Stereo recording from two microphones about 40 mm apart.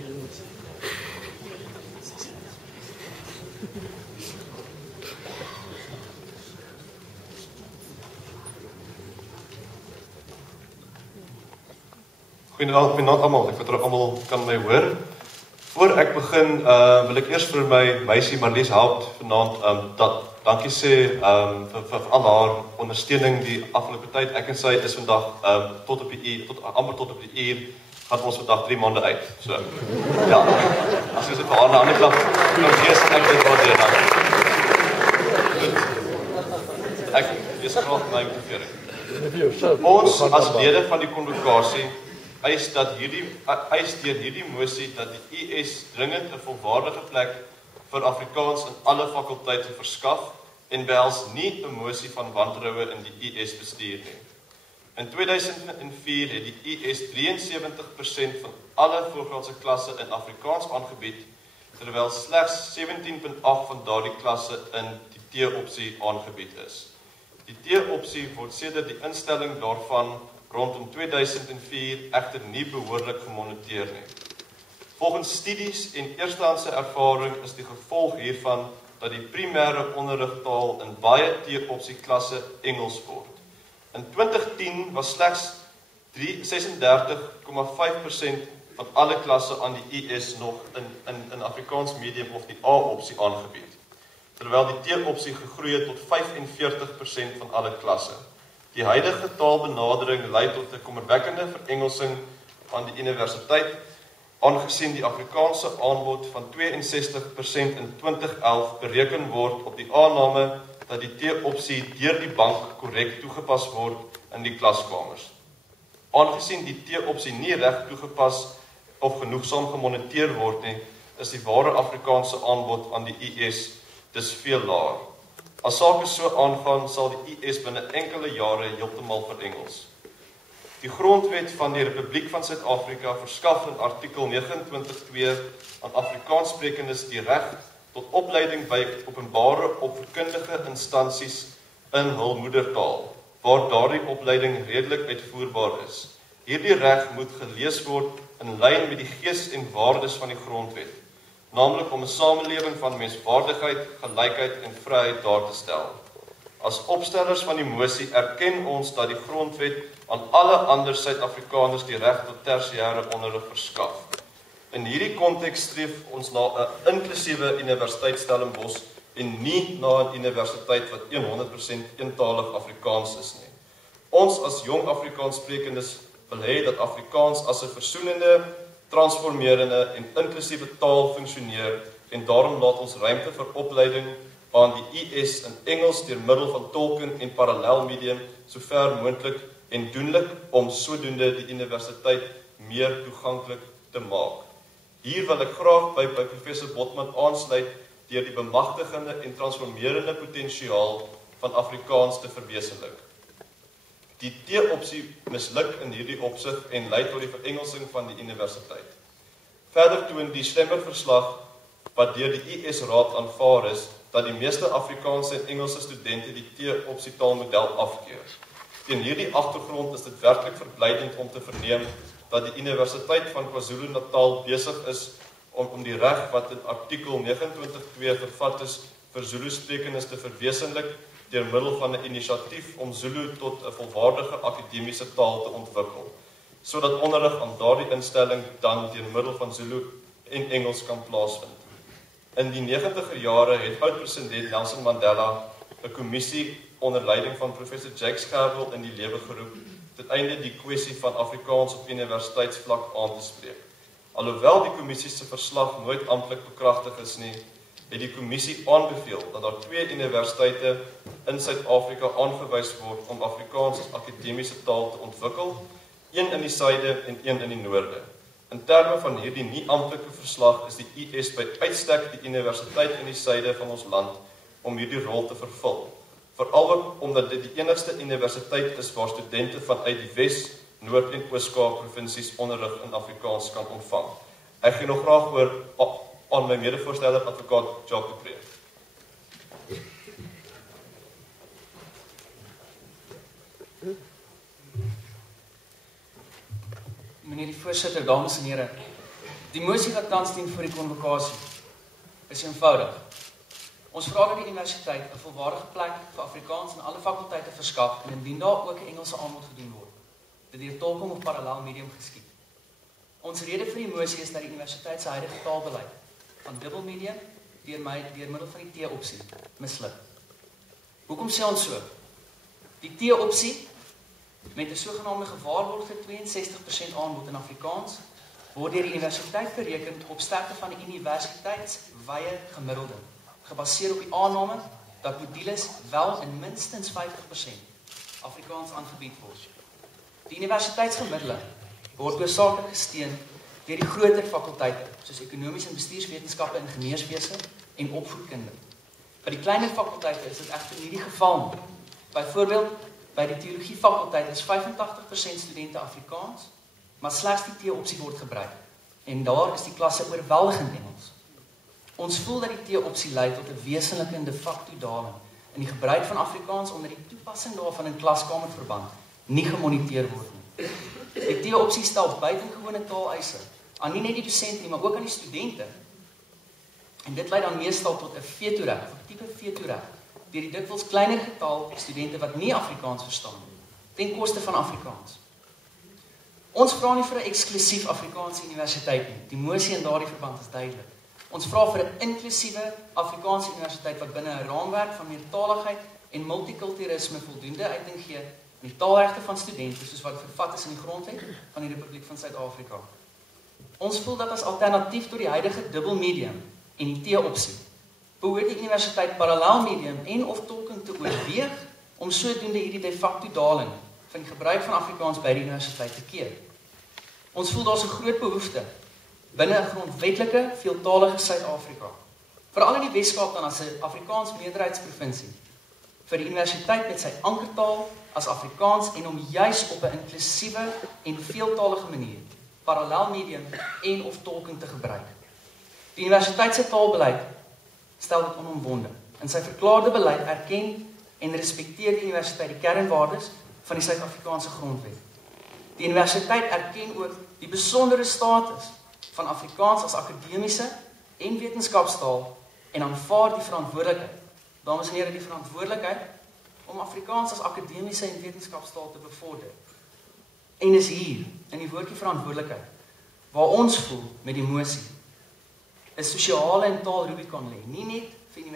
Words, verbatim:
Goeienaand, goeienaand almal, ek vertrou almal kan my hoor. Voor ek begin, uh, wil ek eers vir my meisie Marlies Haupt vanaand um, dat, dankie sê um, vir, vir, vir al haar ondersteuning die afgelope tyd. Ek en sy is vandag um, tot op die uur, tot, amper tot op die uur, gaan ons vandag drie maande uit. So, ja, as jy dit vir haar na ander kant kan gees, ek dit waardeer dan. Goed, ek is graag my motivering. Ons as lede van die konvokasie eis dat hierdie eis deur hierdie mosie dat die U S dringend 'n volwaardige plek vir Afrikaans in alle fakulteite verskaf en behels nie 'n mosie van wantroue in die U S bestuur nie. In tweeduisend vier het die U S drieënsewentig persent van alle voorgraadse klasse in Afrikaans aangebied, terwyl slegs sewentien punt agt van daardie klasse in die T-opsie aangebied is. Die T-opsie word sedert die instelling daarvan rondom tweeduisend vier egter nie behoorlik gemoniteer nie. Volgens studies en eerstehandse ervaring is die gevolg hiervan dat die primêre onderrigtaal in baie T-opsie klasse Engels word. In twintig tien was slegs sesendertig komma vyf persent van alle klasse aan die U S nog in, in, in Afrikaans medium of die A-opsie aangebied, terwyl die T-opsie gegroei het tot vyfenveertig persent van alle klasse. Die huidige taalbenadering lei tot 'n kommerwekkende verengelsing aan die universiteit, aangesien die Afrikaanse aanbod van tweeënsestig persent in twintig elf bereken word op die aanname dat die T-opsie deur die bank korrek toegepas word in die klaskamers. Aangesien die T-opsie nie reg toegepas of genoegsaam gemoniteer word nie, is die ware Afrikaanse aanbod aan die U S dus veel laer. As sake so aangaan, sal die U S binne enkele jare heeltemal verengels. Die grondwet van die Republiek van Suid-Afrika verskaf in artikel negenentwintig punt twee aan Afrikaanssprekendes die reg tot opleiding by openbare opvoedkundige instansies in hul moedertaal, waar daardie opleiding redelik uitvoerbaar is. Hierdie reg moet gelees word in lyn met die gees en waardes van die grondwet, naamlik om 'n samelewing van menswaardigheid, gelykheid en vryheid daar te stel. As opstellers van die mosie erken ons dat die grondwet aan alle ander Suid-Afrikaners die reg tot tersiêre onderrig verskaf. In hierdie konteks streef ons na 'n inklusiewe Universiteit Stellenbosch en nie na 'n universiteit wat honderd persent eentalig Afrikaans is nie. Ons as jong Afrikaanssprekendes wil hê dat Afrikaans as 'n versoenende, transformerende en inklusiewe taal funksioneer en daarom laat ons ruimte vir opleiding aan die U S in Engels deur middel van tolking en parallelmedium sover moontlik en doenlik om sodoende die universiteit meer toeganklik te maak. Hier wil ek graag by, by professor Botman aansluit deur die bemagtigende en transformerende potensiaal van Afrikaans te verwesenlik. Die T-opsie misluk in hierdie opsig en lei tot die verengelsing van die universiteit. Verder toon die stemmerverslag wat deur die U S-raad aanvaar is, dat die meeste Afrikaanse en Engelse studente die T-opsie taalmodel afkeur. Teen hierdie agtergrond is dit werklik verblydend om te verneem dat die Universiteit van KwaZulu-Natal besig is om, om die reg wat in artikel negenentwintig punt twee vervat is vir Zulu-sprekendes te verwesenlik deur middel van 'n inisiatief om Zulu tot 'n volwaardige akademiese taal te ontwikkel, sodat onderrig aan daardie instelling dan deur middel van Zulu en Engels kan plaasvind. In die negentiger jare het oud-president Nelson Mandela 'n kommissie onder leiding van professor Jake Scarborough in die lewe geroep, ten einde die kwessie van Afrikaans op universiteitsvlak aan te spreek. Alhoewel die kommissie se verslag nooit amptelik bekragtig is nie, het die kommissie aanbeveel dat daar twee universiteite in Suid-Afrika aangewys word om Afrikaans as akademiese taal te ontwikkel, een in die suide en een in die noorde. In terme van hierdie nie amptelike verslag is die U S by uitstek die universiteit in die suide van ons land om hierdie rol te vervul, veral ook omdat dit die enigste universiteit is waar studente vanuit die Wes, Noord- en Oos-Kaap provinsies onderrig in Afrikaans kan ontvang. Ek gaan nog graag oor aan my medevoorsteller advokaat Jacques de Pre. Meneer die voorsitter, dames en here, die mosie wat tans dien vir die konvokasie is eenvoudig. Ons vra dat die universiteit 'n volwaardige plek vir Afrikaans in alle fakulteite verskaf en indien daar ook 'n Engelse aanbod gedoen word, dit deur tolking of parallel medium geskied. Ons rede vir die mosie is dat die universiteit se huidige taalbeleid van dubbel medium deur my deur middel van die T-opsie misluk. Hoekom sê ons so? Die T-opsie met 'n sogenaamde gewaarborgde twee en sestig persent aanbod in Afrikaans word deur die universiteit bereken op sterkte van die universiteitswye gemiddelde, gebaseer op die aanname dat modules wel in minstens vyftig persent Afrikaans aangebied word. Die universiteitsgemiddelde word hoofsaaklik gesteun deur die groter fakulteite, soos ekonomiese en bestuurswetenskappe, ingenieurswese en opvoedkunde. By die kleiner fakulteite is dit egter nie die geval nie. Byvoorbeeld, by die teologie fakulteit is vyfentagtig persent studente Afrikaans, maar slegs die T-opsie word gebruik. En daar is die klasse oorweldigend Engels. Ons voel dat die T-opsie lei tot 'n wesenlike en de facto daling in die gebruik van Afrikaans onder die toepassing daarvan in klaskamerverband nie gemoniteer word nie. Die T-opsie stel buitengewone taaleise aan nie net die dosente nie, maar ook aan die studente. En dit lei dan meestal tot 'n vetoreg, 'n tipe vetoreg, deur die dikwels kleiner getal studente wat nie Afrikaans verstaan nie, ten koste van Afrikaans. Ons vra nie vir 'n eksklusief Afrikaanse universiteit nie. Die mosie in daardie verband is duidelik. Ons vra vir 'n inklusiewe Afrikaanse universiteit wat binne 'n raamwerk van meertaligheid en multikulturalisme voldoende uiting gee aan die taalregte van studente, soos wat vervat is in die grondwet van die Republiek van Suid-Afrika. Ons voel dat as alternatief tot die huidige dubbel medium en die T-opsie, behoort die universiteit parallel medium en of tolking te oorweeg om sodoende hierdie de facto daling van die gebruik van Afrikaans by die universiteit te keer. Ons voel daar is 'n groot behoefte binne 'n grondwetlike, veeltalige Suid-Afrika, veral in die Weskaap dan as 'n Afrikaans meerderheidsprovinsie, vir die universiteit met sy ankertaal as Afrikaans en om juis op 'n inklusiewe en veeltalige manier parallel medium en of tolking te gebruik. Die universiteit se taalbeleid stel dit onomwonde. In sy verklaarde beleid erken en respekteer die universiteit die kernwaardes van die Suid-Afrikaanse grondwet. Die universiteit erken ook die besondere status van Afrikaans as akademiese en wetenskapstaal en aanvaar die verantwoordelikheid, dames en here, die verantwoordelikheid om Afrikaans as akademiese en wetenskapstaal te bevorder. En is hier, in die woordjie verantwoordelikheid, waar ons voel met die mosie, 'n sosiale en taal Rubicon lê, nie net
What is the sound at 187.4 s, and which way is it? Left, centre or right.
A man's voice, centre.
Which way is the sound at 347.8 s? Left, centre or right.
Centre.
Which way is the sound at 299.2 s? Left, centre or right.
Centre.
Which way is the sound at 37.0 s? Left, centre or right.
Centre.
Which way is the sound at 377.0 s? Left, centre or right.
Centre.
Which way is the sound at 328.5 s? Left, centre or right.
Centre.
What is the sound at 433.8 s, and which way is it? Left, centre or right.
Speech, centre.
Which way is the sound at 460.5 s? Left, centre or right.
Centre.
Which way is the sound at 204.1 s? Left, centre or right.
Centre.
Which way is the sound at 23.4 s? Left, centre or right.
Centre.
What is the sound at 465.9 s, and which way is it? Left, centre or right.
Speech, centre.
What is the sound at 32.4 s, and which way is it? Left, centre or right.
Applause, centre.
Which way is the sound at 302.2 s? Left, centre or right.
Centre.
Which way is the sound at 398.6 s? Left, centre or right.
Centre.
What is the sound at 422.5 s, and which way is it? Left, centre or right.
Speech, centre.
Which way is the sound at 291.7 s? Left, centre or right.
Centre.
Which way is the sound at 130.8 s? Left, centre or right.
Centre.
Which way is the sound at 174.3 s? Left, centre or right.
Centre.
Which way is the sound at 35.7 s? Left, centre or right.
Centre.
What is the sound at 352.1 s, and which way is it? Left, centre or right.
A man's voice, centre.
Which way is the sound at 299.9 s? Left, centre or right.
Centre.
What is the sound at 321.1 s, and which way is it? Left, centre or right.
Speech, centre.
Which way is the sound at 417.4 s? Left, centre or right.
Centre.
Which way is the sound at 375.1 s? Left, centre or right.
Centre.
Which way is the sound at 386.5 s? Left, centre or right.
Centre.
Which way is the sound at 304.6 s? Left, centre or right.
Centre.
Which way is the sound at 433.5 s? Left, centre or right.
Centre.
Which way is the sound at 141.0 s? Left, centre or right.
Centre.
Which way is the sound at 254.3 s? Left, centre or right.
Centre.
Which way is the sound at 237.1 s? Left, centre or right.
Centre.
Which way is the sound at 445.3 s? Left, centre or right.
Centre.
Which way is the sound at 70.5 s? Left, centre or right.
Centre.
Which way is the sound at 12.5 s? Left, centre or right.
Centre.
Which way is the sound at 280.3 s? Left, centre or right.
Centre.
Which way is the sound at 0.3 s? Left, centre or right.
Centre.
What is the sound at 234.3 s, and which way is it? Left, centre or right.
A man's voice, centre.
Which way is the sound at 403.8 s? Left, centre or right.
Centre.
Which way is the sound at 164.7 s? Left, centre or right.
Centre.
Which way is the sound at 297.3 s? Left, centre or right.
Centre.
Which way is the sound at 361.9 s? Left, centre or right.
Centre.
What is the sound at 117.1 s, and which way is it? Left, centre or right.
A man's voice, centre.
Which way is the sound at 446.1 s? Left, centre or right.
Centre.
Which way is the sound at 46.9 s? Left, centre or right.
Centre.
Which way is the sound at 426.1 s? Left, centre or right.
Centre.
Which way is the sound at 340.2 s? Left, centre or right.
Centre.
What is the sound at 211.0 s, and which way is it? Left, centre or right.
A man's voice, centre.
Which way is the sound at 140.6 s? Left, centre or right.
Centre.